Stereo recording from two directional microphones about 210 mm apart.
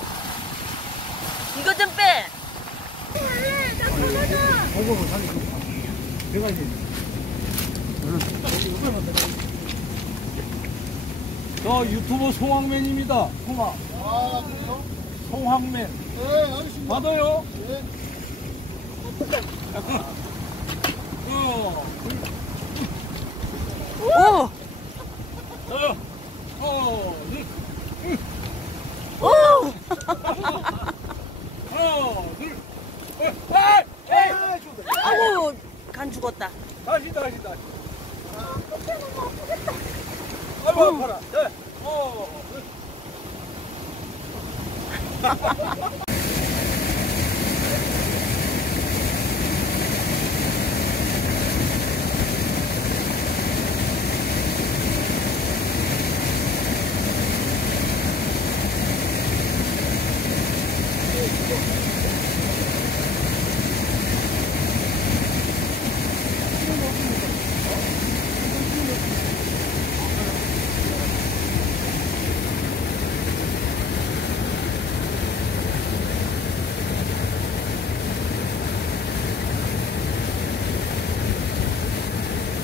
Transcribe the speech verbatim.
이거 좀 빼. 원래 나 걸어줘. 보고 자기 내가 이제 저 유튜브 송황맨입니다. 송황. 아 그래요? 송황맨. 네 알겠습니다. 받아요. 네. 어. 오. 어. 어. 오. 어. 둘. 에이. 에이. 아우 간 죽었다. 다시 다시 다시. 아이고 아파라. 네. 어.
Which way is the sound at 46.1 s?
50° left (ahead or behind).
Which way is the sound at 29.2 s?
Centre (ahead or behind).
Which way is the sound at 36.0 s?
Centre (ahead or behind).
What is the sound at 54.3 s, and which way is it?
Vehicle, 50° left (ahead or behind).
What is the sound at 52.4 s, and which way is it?
Vehicle, 45° left (ahead or behind).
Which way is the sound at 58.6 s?
50° left (ahead or behind).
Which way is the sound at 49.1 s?
50° left (ahead or behind).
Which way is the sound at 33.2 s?
50° left (ahead or behind).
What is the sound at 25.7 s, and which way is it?
Boat, 35° left (ahead or behind).